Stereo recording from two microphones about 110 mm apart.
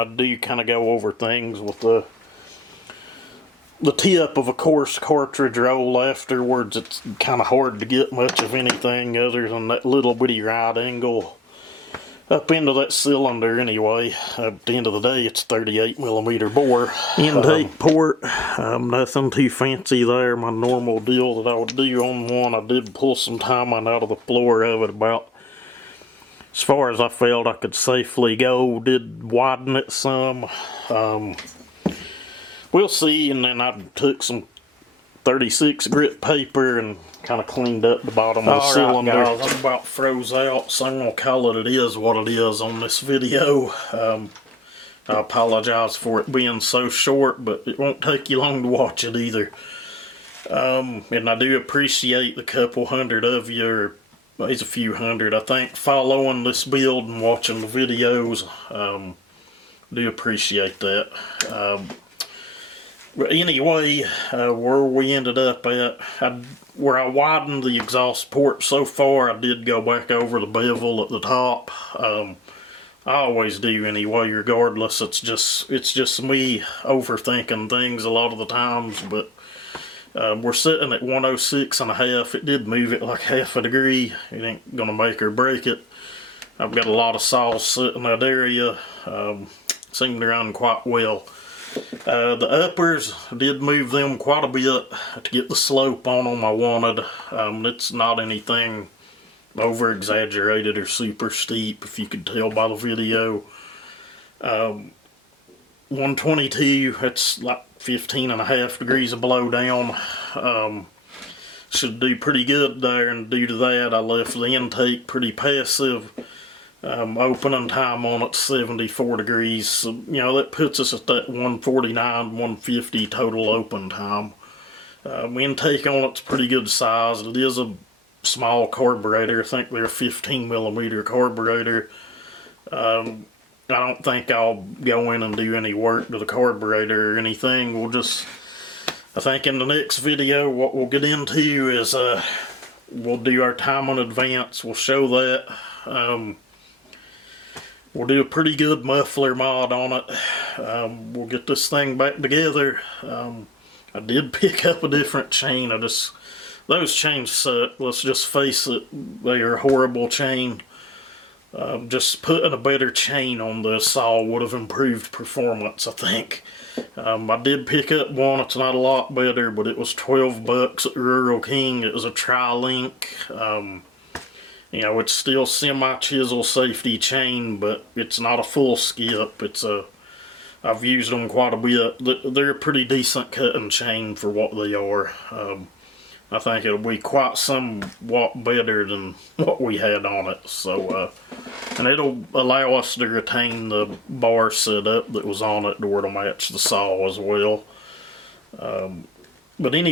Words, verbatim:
I do kind of go over things with the the tip of a coarse cartridge roll afterwards. It's kind of hard to get much of anything other than that little bitty right angle up into that cylinder anyway. At the end of the day, it's thirty-eight millimeter bore. Intake um, port, um, nothing too fancy there. My normal deal that I would do on one. I did pull some timing out of the floor of it about as far as I felt I could safely go. Did widen it some. Um, we'll see. And then I took some thirty-six grit paper and kind of cleaned up the bottom of the All cylinder. Right, guys, I'm about froze out, so I'm going to call it it is what it is on this video. Um, I apologize for it being so short, but it won't take you long to watch it either. Um, and I do appreciate the couple hundred of you, or there's a few hundred, I think, following this build and watching the videos. Um, do appreciate that. Um, but anyway, uh, where we ended up at, I, where I widened the exhaust port so far, I did go back over the bevel at the top. Um, I always do anyway, regardless. It's just it's just me overthinking things a lot of the times, but Um, we're sitting at one oh six and a half. It did move it like half a degree. It ain't gonna make or break it. I've got a lot of saws sitting in that area. Um, seemed to run quite well. Uh, the uppers, did move them quite a bit to get the slope on them I wanted. Um, it's not anything over exaggerated or super steep, if you could tell by the video. Um, one twenty-two, that's like fifteen and a half degrees of blow down. Um, should do pretty good there, and due to that I left the intake pretty passive. Um, opening time on it seventy-four degrees, so you know that puts us at that one forty-nine, one fifty total open time. Um, intake on it's pretty good size. It is a small carburetor. I think they're a fifteen millimeter carburetor. Um, I don't think I'll go in and do any work to the carburetor or anything. We'll just, I think in the next video what we'll get into is uh, we'll do our time in advance. We'll show that. Um, we'll do a pretty good muffler mod on it. Um, we'll get this thing back together. Um, I did pick up a different chain. I just, those chains suck. Let's just face it, they are a horrible chain. Um, just putting a better chain on the saw would have improved performance, I think. Um, I did pick up one. It's not a lot better, but it was twelve bucks at Rural King. It was a Tri-Link. Um, you know, it's still semi-chisel safety chain, but it's not a full skip. It's a, I've used them quite a bit. They're a pretty decent cutting chain for what they are. Um, I think it'll be quite somewhat better than what we had on it. So, uh, and it'll allow us to retain the bar setup that was on it to where to match the saw as well. Um, but anyway.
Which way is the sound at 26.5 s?
20° left (ahead or behind).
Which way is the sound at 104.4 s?
55° left (ahead or behind).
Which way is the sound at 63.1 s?
60° left (ahead or behind).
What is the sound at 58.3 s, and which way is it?
Speech, 50° left (ahead or behind).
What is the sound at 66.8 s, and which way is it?
Speech, 50° left (ahead or behind).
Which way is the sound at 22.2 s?
50° left (ahead or behind).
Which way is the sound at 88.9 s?
50° left (ahead or behind).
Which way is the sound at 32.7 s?
45° left (ahead or behind).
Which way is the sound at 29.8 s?
35° left (ahead or behind).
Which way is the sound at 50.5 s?
55° left (ahead or behind).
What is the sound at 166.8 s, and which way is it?
Speech, 50° left (ahead or behind).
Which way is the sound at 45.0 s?
55° left (ahead or behind).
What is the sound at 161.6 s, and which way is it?
Speech, 55° left (ahead or behind).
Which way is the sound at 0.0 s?
40° left (ahead or behind).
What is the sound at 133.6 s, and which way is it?
Speech, 50° left (ahead or behind).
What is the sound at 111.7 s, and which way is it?
Speech, 60° left (ahead or behind).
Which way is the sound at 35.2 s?
30° left (ahead or behind).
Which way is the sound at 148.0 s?
50° left (ahead or behind).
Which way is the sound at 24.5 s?
25° left (ahead or behind).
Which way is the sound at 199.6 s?
55° left (ahead or behind).